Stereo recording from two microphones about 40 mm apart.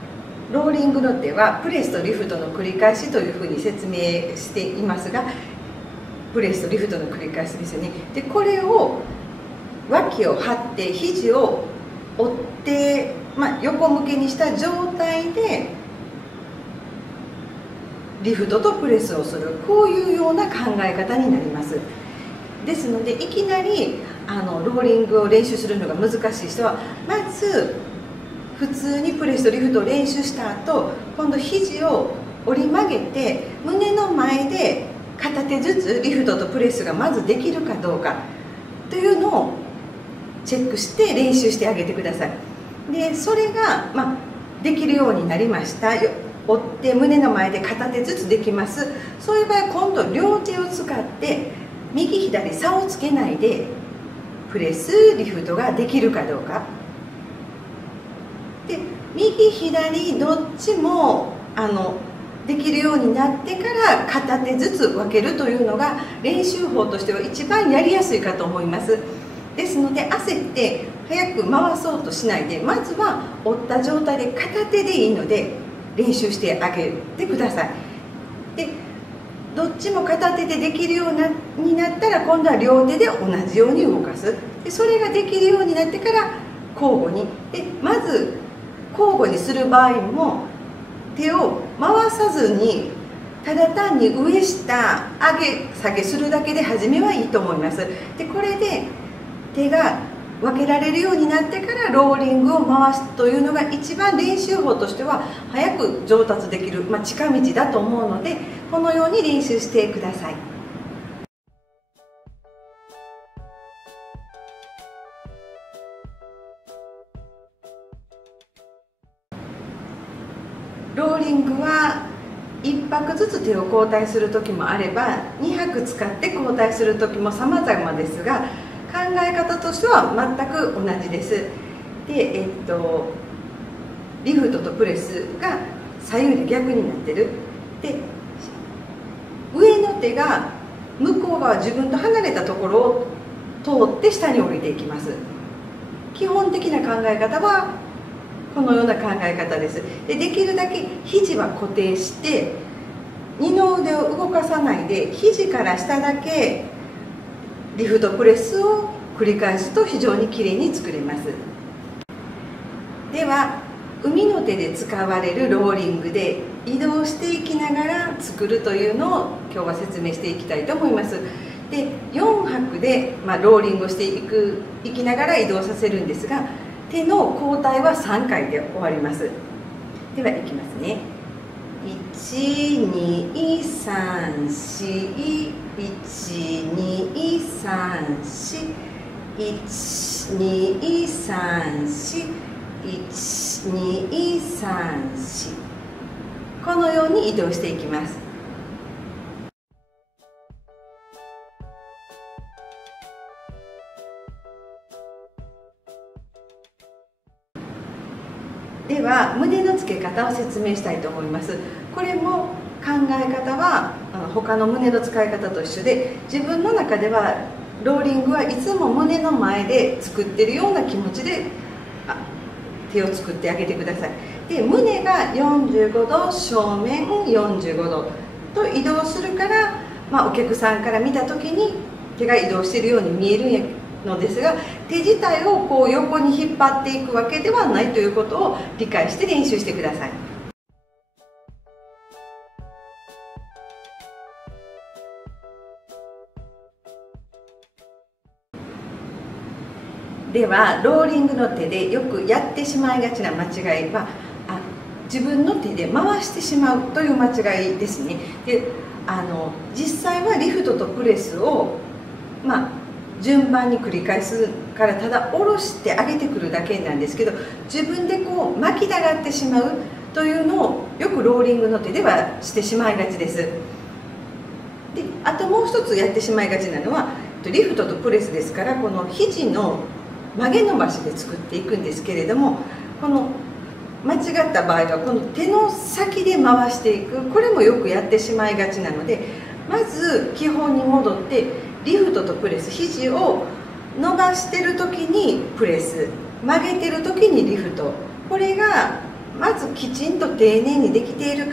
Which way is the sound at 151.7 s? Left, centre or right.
Centre.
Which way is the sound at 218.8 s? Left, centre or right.
Right.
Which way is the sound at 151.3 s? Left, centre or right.
Right.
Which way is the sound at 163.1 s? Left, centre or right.
Centre.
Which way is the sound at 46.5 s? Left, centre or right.
Centre.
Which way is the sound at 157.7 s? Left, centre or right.
Centre.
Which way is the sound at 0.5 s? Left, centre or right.
Centre.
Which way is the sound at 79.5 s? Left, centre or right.
Centre.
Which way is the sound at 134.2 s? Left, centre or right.
Centre.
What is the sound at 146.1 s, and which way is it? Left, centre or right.
A woman's voice, centre.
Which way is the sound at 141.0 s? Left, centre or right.
Centre.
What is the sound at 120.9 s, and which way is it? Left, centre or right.
A woman's voice, centre.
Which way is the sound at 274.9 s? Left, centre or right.
Centre.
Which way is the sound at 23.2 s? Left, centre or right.
Centre.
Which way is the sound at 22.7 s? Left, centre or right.
Centre.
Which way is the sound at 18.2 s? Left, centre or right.
Centre.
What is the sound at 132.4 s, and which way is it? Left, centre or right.
A woman's voice, right.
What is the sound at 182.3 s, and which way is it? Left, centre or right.
A woman's voice, centre.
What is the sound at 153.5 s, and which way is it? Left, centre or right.
A woman's voice, centre.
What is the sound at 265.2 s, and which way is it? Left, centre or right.
A woman's voice, centre.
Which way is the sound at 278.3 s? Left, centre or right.
Centre.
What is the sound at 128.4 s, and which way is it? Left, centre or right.
A man's voice, centre.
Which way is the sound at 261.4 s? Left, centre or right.
Centre.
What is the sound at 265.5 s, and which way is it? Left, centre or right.
A woman's voice, centre.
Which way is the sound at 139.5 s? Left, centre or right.
Centre.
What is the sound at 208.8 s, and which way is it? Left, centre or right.
A woman's voice, centre.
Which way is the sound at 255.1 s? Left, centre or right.
Centre.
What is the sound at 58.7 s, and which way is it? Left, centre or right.
A woman's voice, centre.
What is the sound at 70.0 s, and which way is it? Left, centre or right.
A woman's voice, centre.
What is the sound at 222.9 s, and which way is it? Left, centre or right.
A woman's voice, centre.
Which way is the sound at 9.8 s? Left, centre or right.
Centre.